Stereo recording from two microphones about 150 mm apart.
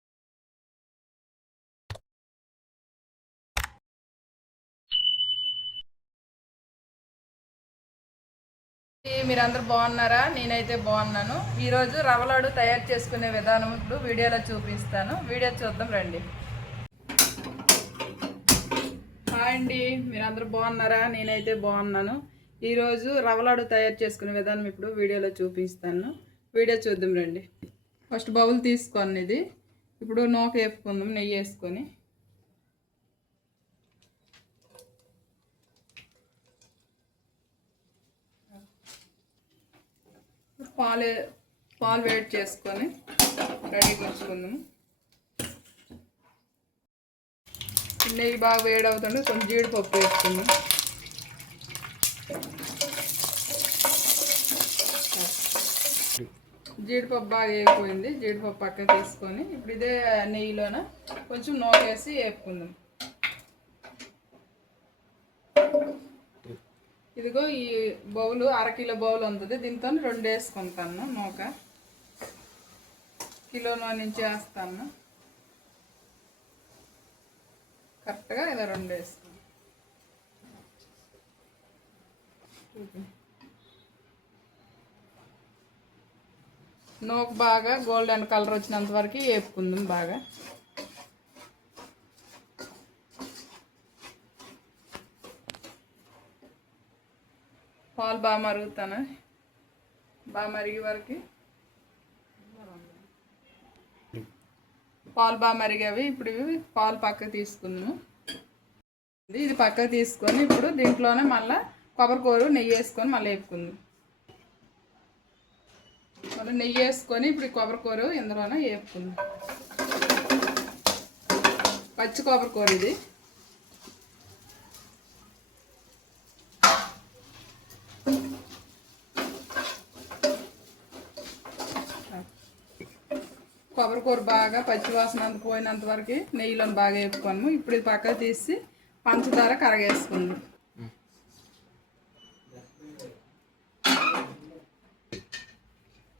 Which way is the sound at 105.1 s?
15° left (ahead or behind).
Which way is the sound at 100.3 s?
15° left (ahead or behind).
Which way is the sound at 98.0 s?
10° left (ahead or behind).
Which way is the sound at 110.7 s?
55° left (ahead or behind).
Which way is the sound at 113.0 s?
45° left (ahead or behind).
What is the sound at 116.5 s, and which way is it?
A woman's voice, 90° left.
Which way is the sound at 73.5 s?
15° left (ahead or behind).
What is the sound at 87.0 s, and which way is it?
Speech, 30° left (ahead or behind).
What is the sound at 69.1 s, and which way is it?
A woman's voice, 15° left (ahead or behind).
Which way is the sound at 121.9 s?
90° left.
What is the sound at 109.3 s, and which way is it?
Speech, 80° left.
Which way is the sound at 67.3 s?
40° left (ahead or behind).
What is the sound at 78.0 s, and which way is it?
Speech, 20° left (ahead or behind).